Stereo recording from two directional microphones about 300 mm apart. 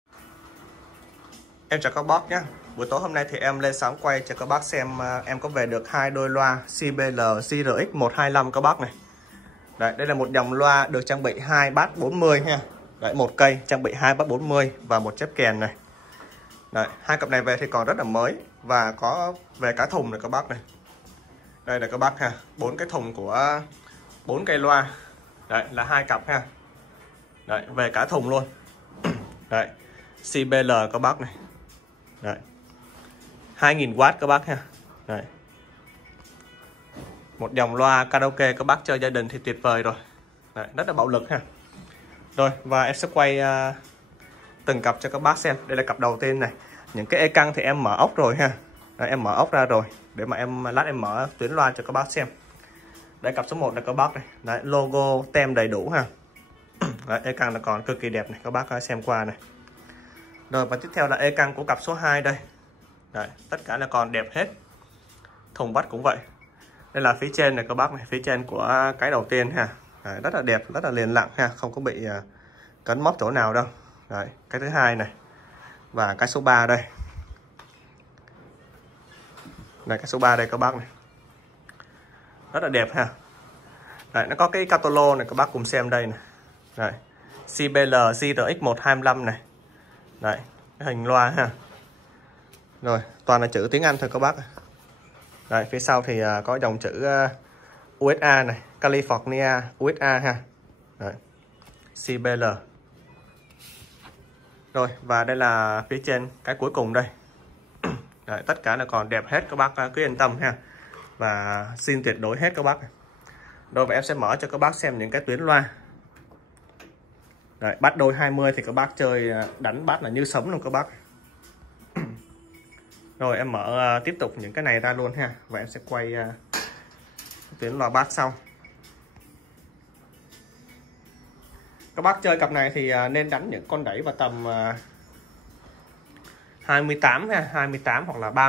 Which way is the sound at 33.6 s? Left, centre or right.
Centre.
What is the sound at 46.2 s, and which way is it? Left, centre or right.
A man's voice, centre.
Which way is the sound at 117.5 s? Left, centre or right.
Centre.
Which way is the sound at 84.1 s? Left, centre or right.
Centre.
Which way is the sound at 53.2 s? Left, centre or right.
Centre.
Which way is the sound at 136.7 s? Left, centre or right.
Centre.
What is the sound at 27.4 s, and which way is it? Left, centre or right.
A man's voice, centre.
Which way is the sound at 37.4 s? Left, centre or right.
Centre.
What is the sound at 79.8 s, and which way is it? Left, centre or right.
Speech, centre.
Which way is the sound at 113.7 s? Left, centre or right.
Centre.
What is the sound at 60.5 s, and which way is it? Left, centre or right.
A man's voice, centre.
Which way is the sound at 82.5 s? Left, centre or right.
Centre.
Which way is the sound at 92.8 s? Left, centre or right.
Centre.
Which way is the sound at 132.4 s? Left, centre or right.
Centre.